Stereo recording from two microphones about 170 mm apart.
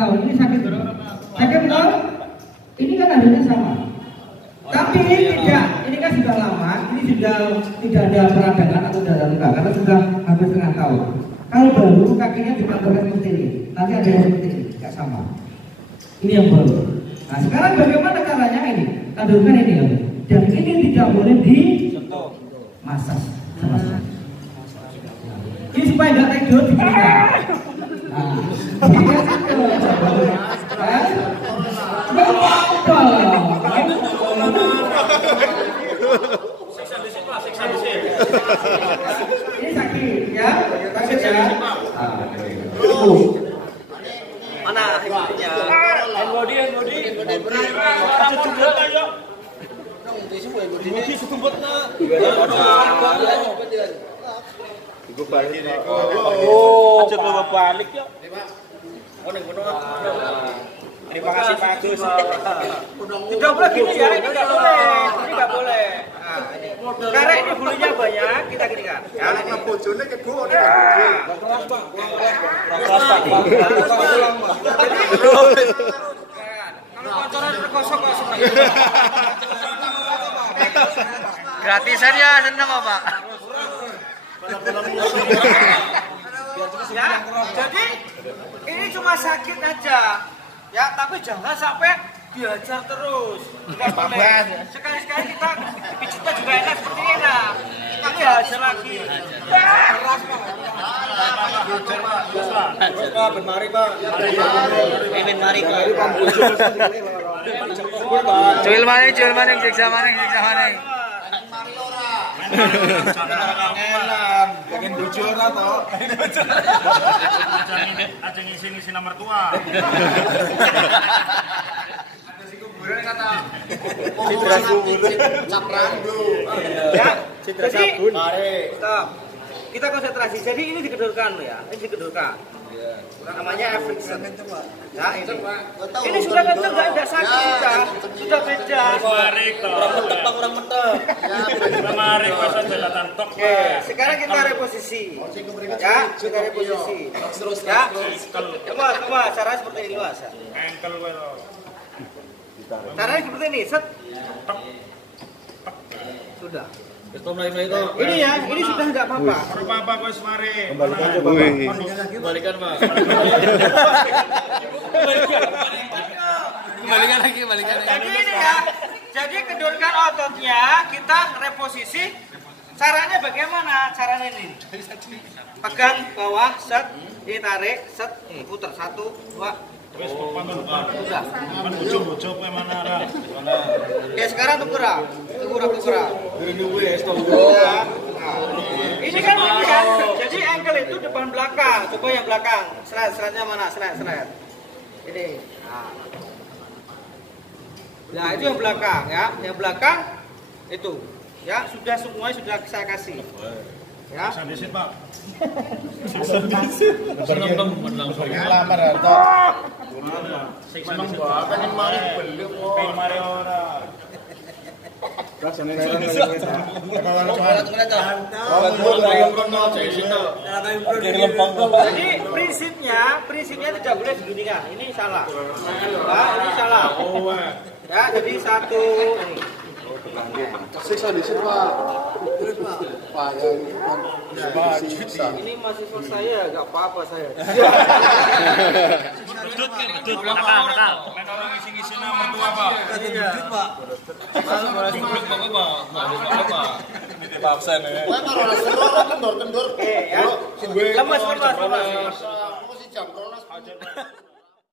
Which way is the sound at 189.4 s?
10° right (ahead or behind).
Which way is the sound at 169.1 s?
Centre (ahead or behind).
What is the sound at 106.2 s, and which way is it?
A man's voice, 15° left (ahead or behind).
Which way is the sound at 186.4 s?
15° right (ahead or behind).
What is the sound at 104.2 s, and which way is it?
Speech, 25° right (ahead or behind).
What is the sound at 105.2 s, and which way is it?
A man's voice, 85° right.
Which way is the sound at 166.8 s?
25° left (ahead or behind).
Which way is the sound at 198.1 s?
10° left (ahead or behind).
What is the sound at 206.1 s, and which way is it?
A woman's voice, 40° right (ahead or behind).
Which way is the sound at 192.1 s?
5° left (ahead or behind).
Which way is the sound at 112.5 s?
65° left (ahead or behind).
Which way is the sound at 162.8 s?
70° left (ahead or behind).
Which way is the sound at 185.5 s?
Centre (ahead or behind).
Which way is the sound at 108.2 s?
5° left (ahead or behind).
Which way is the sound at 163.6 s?
15° left (ahead or behind).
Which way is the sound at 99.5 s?
65° right (ahead or behind).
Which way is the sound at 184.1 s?
Centre (ahead or behind).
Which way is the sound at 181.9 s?
35° right (ahead or behind).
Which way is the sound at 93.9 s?
50° right (ahead or behind).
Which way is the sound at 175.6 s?
Centre (ahead or behind).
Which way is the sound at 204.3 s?
25° right (ahead or behind).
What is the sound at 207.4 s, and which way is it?
A man's voice, centre (ahead or behind).